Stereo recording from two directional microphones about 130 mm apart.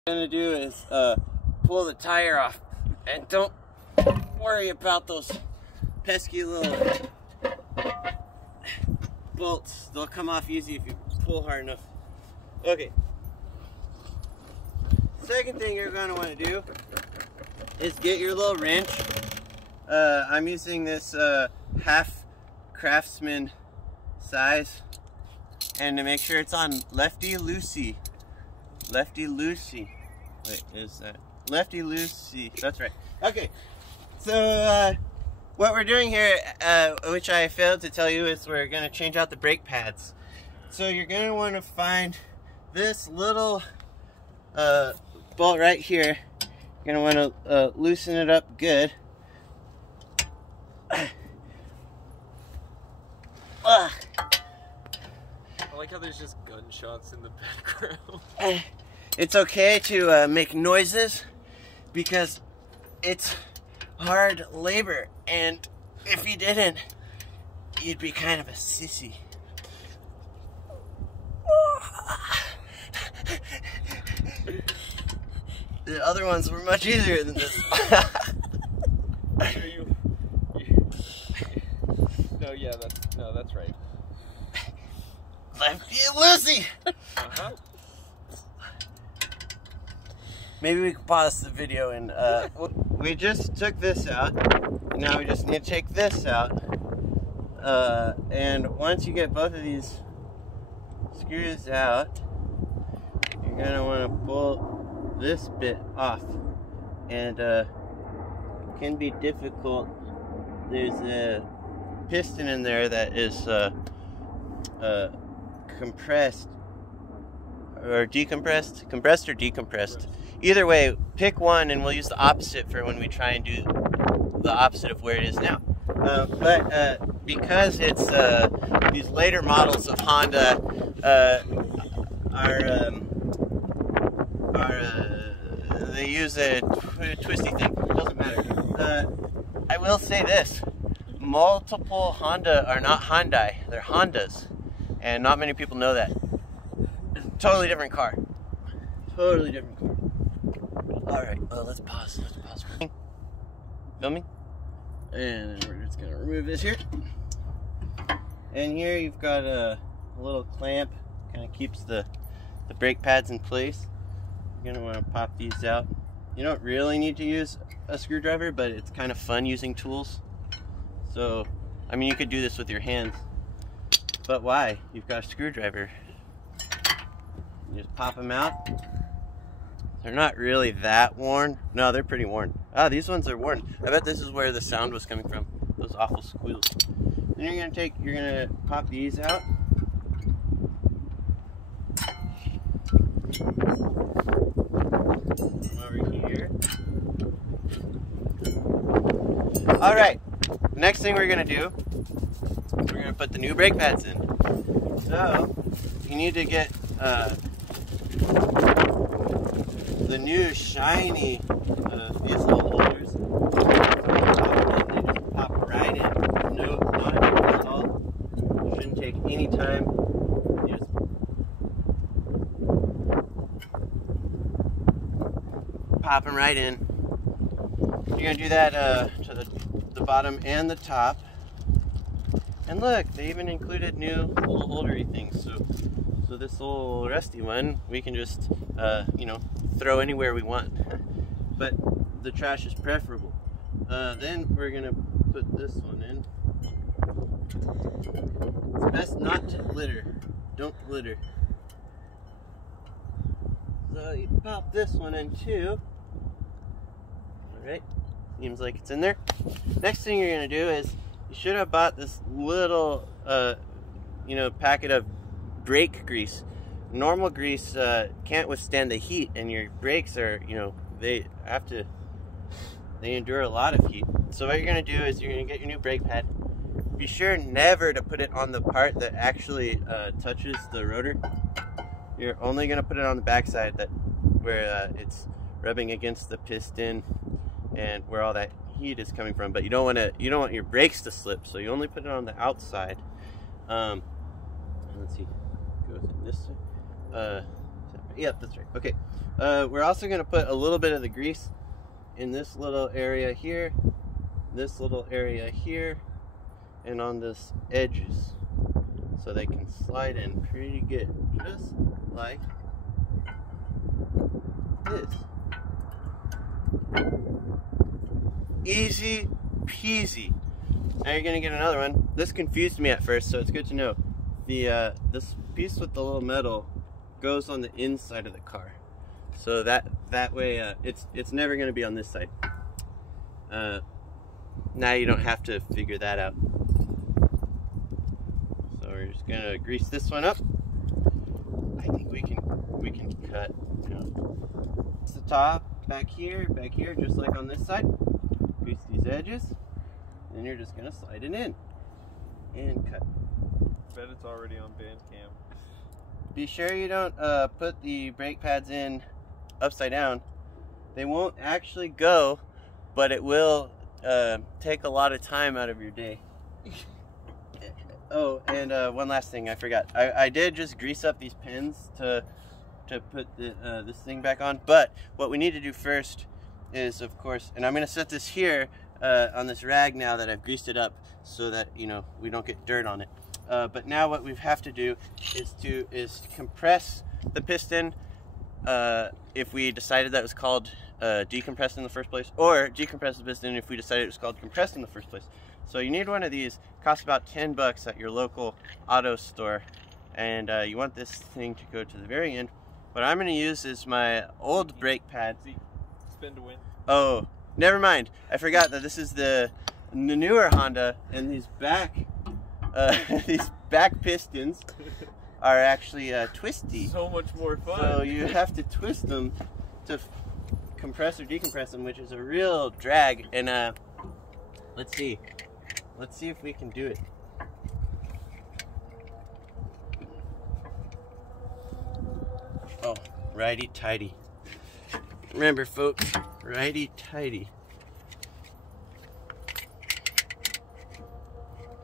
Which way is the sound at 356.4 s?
10° left (ahead or behind).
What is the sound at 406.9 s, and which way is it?
Speech, centre (ahead or behind).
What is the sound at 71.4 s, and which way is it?
Wail, 5° right (ahead or behind).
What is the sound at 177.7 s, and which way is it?
Speech, 5° left (ahead or behind).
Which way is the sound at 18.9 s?
60° right (ahead or behind).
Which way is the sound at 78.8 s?
35° left (ahead or behind).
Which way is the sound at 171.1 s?
10° left (ahead or behind).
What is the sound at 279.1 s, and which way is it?
Speech, 20° left (ahead or behind).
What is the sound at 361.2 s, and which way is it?
Speech, 25° left (ahead or behind).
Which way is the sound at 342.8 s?
15° left (ahead or behind).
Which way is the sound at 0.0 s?
10° left (ahead or behind).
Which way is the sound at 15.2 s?
15° left (ahead or behind).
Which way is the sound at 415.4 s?
10° left (ahead or behind).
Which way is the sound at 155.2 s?
Centre (ahead or behind).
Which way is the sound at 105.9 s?
5° left (ahead or behind).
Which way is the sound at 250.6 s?
Centre (ahead or behind).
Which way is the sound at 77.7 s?
5° left (ahead or behind).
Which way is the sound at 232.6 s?
5° left (ahead or behind).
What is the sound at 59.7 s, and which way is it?
Speech, 10° left (ahead or behind).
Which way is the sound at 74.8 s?
45° left (ahead or behind).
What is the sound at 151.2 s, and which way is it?
Speech, 20° right (ahead or behind).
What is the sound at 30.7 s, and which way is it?
Speech, 25° left (ahead or behind).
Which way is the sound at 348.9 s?
10° left (ahead or behind).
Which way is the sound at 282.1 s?
20° left (ahead or behind).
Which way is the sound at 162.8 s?
Centre (ahead or behind).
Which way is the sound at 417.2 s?
20° left (ahead or behind).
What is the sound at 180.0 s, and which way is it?
Speech, 5° left (ahead or behind).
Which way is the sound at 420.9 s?
5° left (ahead or behind).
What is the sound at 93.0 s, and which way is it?
Speech, 5° left (ahead or behind).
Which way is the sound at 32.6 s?
5° left (ahead or behind).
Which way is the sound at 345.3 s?
25° left (ahead or behind).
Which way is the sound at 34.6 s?
15° right (ahead or behind).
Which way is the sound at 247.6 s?
30° left (ahead or behind).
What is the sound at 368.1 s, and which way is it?
Speech, 10° left (ahead or behind).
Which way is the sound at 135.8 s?
5° left (ahead or behind).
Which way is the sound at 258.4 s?
Centre (ahead or behind).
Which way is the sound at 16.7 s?
90° right.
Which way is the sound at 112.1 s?
5° left (ahead or behind).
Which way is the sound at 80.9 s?
50° left (ahead or behind).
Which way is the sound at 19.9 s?
15° left (ahead or behind).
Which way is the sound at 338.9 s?
5° left (ahead or behind).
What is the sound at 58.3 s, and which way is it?
Speech, 10° right (ahead or behind).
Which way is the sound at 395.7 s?
10° left (ahead or behind).